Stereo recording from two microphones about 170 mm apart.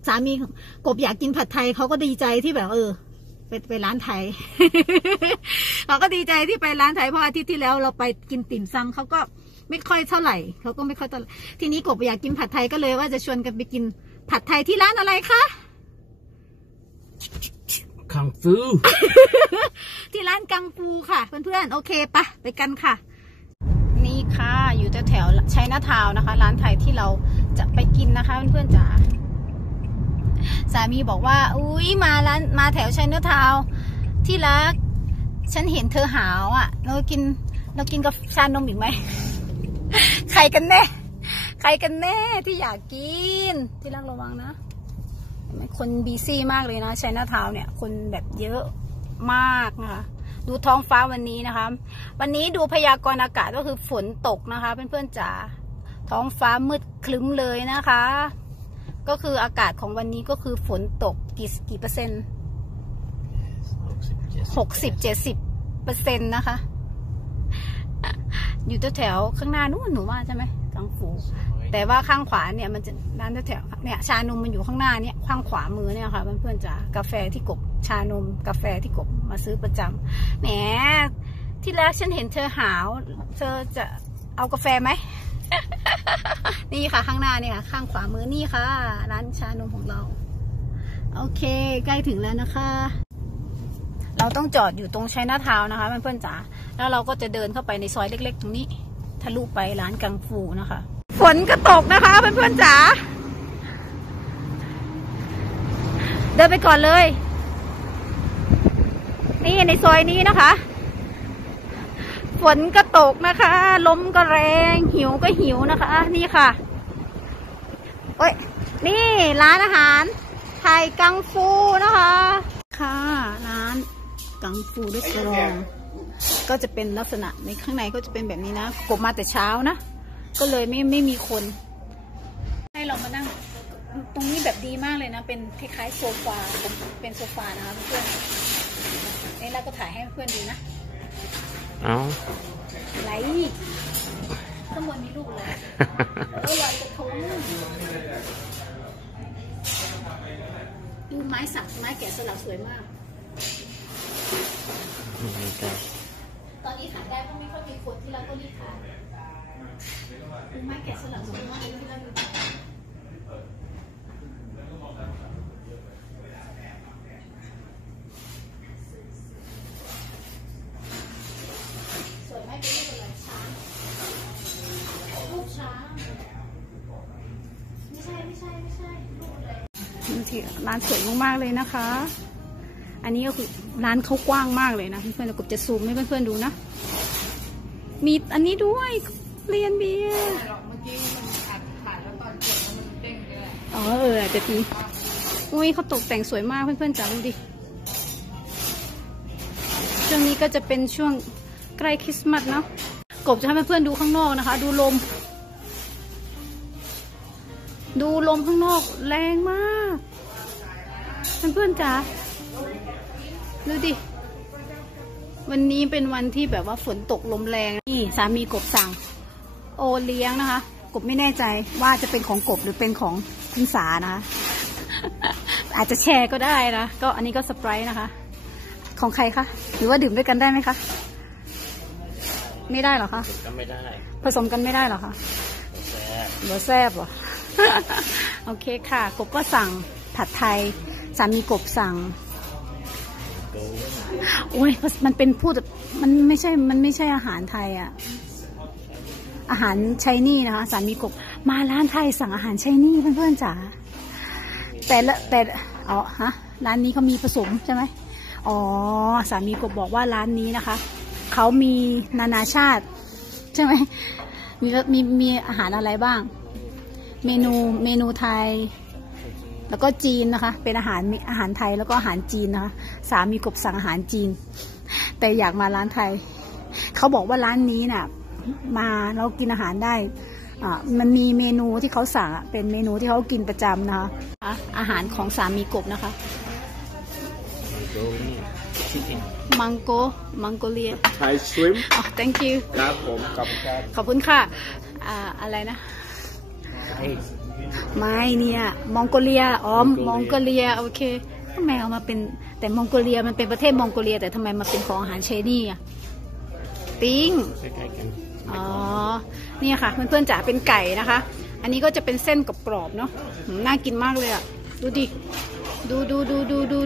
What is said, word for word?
สามีกบอยากกินผัดไทยเขาก็ดีใจที่แบบเออไปไปร้านไทย เขาก็ดีใจที่ไปร้านไทยเพราะอาทิตย์ที่แล้วเราไปกินติ่มซำเขาก็ไม่ค่อยเท่าไหร่เขาก็ไม่ค่อยเท่าไหร่ทีนี้กบอยากกินผัดไทยก็เลยว่าจะชวนกันไปกินผัดไทยที่ร้านอะไรคะกังฟู ที่ร้านกังฟูค่ะเพื่อนๆโอเคปะไปกันค่ะนี่ค่ะอยู่แถวๆชัยนาทาวน์นะคะร้านไทยที่เราจะไปกินนะคะเพื่อนๆจ๋าสามีบอกว่าอุ้ยมาร้านมาแถวชัยนาทาวน์ที่รักฉันเห็นเธอหาวอ่ะเรากินเรากินกับชานมอีกไหม ใครกันแน่ใครกันแน่ที่อยากกินที่รักระวังนะคนบีซี่มากเลยนะชัยนาทาวน์เนี่ยคนแบบเยอะมากนะคะดูท้องฟ้าวันนี้นะคะวันนี้ดูพยากรณ์อากาศก็คือฝนตกนะคะเพื่อนๆจ๋าท้องฟ้ามืดคลึ้มเลยนะคะก็คืออากาศของวันนี้ก็คือฝนตกกี่กี่เปอร์เซ็นต์หกสิบเจ็ดสิบเปอร์เซ็นต์นะคะอยู่แถวข้างหน้านู้นหนูว่าใช่ไหมกังฟูแต่ว่าข้างขวาเนี่ยมันจะร้านแถวเนี่ยชานมมันอยู่ข้างหน้าเนี่ยข้างขวามือเนี่ยค่ะเพื่อนๆจ๋ากาแฟที่กบชานมกาแฟที่กบมาซื้อประจำแหมที่แรกฉันเห็นเธอหาวเธอจะเอากาแฟไหม นี่ค่ะข้างหน้าเนี่ยข้างขวามือนี่ค่ะร้านชานมของเราโอเคใกล้ถึงแล้วนะคะเราต้องจอดอยู่ตรงชัยนาทาวน์นะคะเพื่อนๆจ๋าแล้วเราก็จะเดินเข้าไปในซอยเล็กๆตรงนี้ทะลุไปร้านกังฟูนะคะฝนก็ตกนะคะเพื่อนๆจ๋าเดินไปก่อนเลยนี่ในซอยนี้นะคะฝนก็ตกนะคะลมก็แรงหิวก็หิวนะคะนี่ค่ะโอ้ยนี่ร้านอาหารไทยกังฟูนะคะค่ะร้านกังฟูรีสอร์ทก็จะเป็นลักษณะในข้างในก็จะเป็นแบบนี้นะกบมาแต่เช้านะก็เลยไม่ไม่มีคนให้เรามานั่งตรงนี้แบบดีมากเลยนะเป็นคล้ายๆโซฟาเป็นโซฟานะคะเพื่อนๆนี่เราก็ถ่ายให้เพื่อนดูนะเอาไหลข้างบนมีลูกเลยเออลอยกระทงดูไม้สักไม้แกะสลักสวยมากตอนนี้ถ่ายได้เพราะไม่ค่อยมีคนที่เราก็รีบถ่ายดูไม้แกะสลักสวยมากเลยที่เราดู สวยไหมเป็นรูปอะไรช้างรูปช้างไม่ใช่ไม่ใช่ไม่ใช่รูปอะไรร้านสวยมากๆเลยนะคะอันนี้ก็คือร้านเขากว้างมากเลยนะเพื่อนๆกบจะซูมให้เพื่อนๆดูนะมีอันนี้ด้วยเรียนเบียร์เมื่อกี้มันอัดถ่ายแล้วตอนเก็บแล้วมันเด้งเลยอ๋อเออจะทีอุ้ยเขาตกแต่งสวยมากเพื่อนๆจ๋าดูดิช่วงนี้ก็จะเป็นช่วงใกล้คริสต์มาสเนาะกบจะให้เพื่อนๆดูข้างนอกนะคะดูลมดูลมข้างนอกแรงมากเพื่อนๆจ๋าดูดิวันนี้เป็นวันที่แบบว่าฝนตกลมแรงนี่สามีกบสั่งโอเลี้ยงนะคะกบไม่แน่ใจว่าจะเป็นของกบหรือเป็นของคุณสานะคะ อาจจะแชร์ก็ได้นะก็อันนี้ก็สไปร์นะคะของใครคะหรือว่าดื่มด้วยกันได้ไหมคะไม่ได้หรอคะผสมกันไม่ได้ผสมกันไม่ได้หรอคะเบอร์แซ่บเหรอ โอเคค่ะกบก็สั่งผัดไทยสามีกบสั่งโอ้ยมันเป็นพูดมันไม่ใช่มันไม่ใช่อาหารไทยอะอาหารไชนี่นะคะสามีกบมาร้านไทยสั่งอาหารไชนี่เพื่อนๆจ๋าแต่ละแต่อ๋อฮะร้านนี้เขามีผสมใช่ไหมอ๋อสามีกบบอกว่าร้านนี้นะคะเขามีนานาชาติใช่ไหมมีมีมีอาหารอะไรบ้างเมนูเมนูไทยแล้วก็จีนนะคะเป็นอาหารอาหารไทยแล้วก็อาหารจีนนะคะสามีกบสั่งอาหารจีนแต่อยากมาร้านไทยเขาบอกว่าร้านนี้น่ะมาเรากินอาหารได้อ่ามันมีเมนูที่เขาสั่งเป็นเมนูที่เขากินประจำนะคะอาหารของสามีกบนะคะมังโกมังโกเลียไทยสวิมอ๋อ thank you ครับผมขอบคุณครับขอบคุณค่ะอ่าอะไรนะไม่เนี่ยมองโกเลียอ๋อมองโกเลียโอเคทำไมเอามาเป็นแต่มองโกเลียมันเป็นประเทศมองโกเลียแต่ทำไมมาเป็นของอาหารเชนี่อ่ะปิ้งคล้ายๆกันอ๋อเนี่ยค่ะเพื่อนๆจ๋าเป็นไก่นะคะอันนี้ก็จะเป็นเส้นกรอบๆเนาะน่ากินมากเลยอ่ะดูดิดูดูดูดูดู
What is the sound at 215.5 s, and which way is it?
A woman's voice, 5° left (ahead or behind).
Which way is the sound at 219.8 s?
5° left (ahead or behind).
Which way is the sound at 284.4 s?
5° left (ahead or behind).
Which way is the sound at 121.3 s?
5° right (ahead or behind).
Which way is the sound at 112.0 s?
5° left (ahead or behind).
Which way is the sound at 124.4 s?
10° left (ahead or behind).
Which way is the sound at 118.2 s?
20° left (ahead or behind).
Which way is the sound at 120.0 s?
55° right (ahead or behind).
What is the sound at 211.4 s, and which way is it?
A woman's voice, 5° left (ahead or behind).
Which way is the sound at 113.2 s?
5° left (ahead or behind).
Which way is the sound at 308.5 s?
Centre (ahead or behind).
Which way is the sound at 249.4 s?
15° left (ahead or behind).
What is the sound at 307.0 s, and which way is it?
A woman's voice, 5° left (ahead or behind).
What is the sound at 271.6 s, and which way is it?
A woman's voice, 20° left (ahead or behind).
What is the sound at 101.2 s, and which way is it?
Speech, 15° left (ahead or behind).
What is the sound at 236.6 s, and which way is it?
A woman's voice, 10° left (ahead or behind).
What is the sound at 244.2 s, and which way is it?
Speech, 15° left (ahead or behind).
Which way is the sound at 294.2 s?
10° left (ahead or behind).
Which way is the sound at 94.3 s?
15° left (ahead or behind).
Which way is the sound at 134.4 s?
Centre (ahead or behind).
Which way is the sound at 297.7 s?
20° left (ahead or behind).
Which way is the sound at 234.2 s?
10° left (ahead or behind).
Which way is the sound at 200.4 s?
5° left (ahead or behind).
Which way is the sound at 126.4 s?
15° left (ahead or behind).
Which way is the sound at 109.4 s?
10° left (ahead or behind).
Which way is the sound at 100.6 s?
Centre (ahead or behind).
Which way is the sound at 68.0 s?
5° left (ahead or behind).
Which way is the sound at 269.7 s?
25° left (ahead or behind).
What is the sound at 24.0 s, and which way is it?
Speech, 5° left (ahead or behind).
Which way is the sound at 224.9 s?
25° left (ahead or behind).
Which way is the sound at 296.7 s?
20° left (ahead or behind).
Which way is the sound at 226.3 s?
10° left (ahead or behind).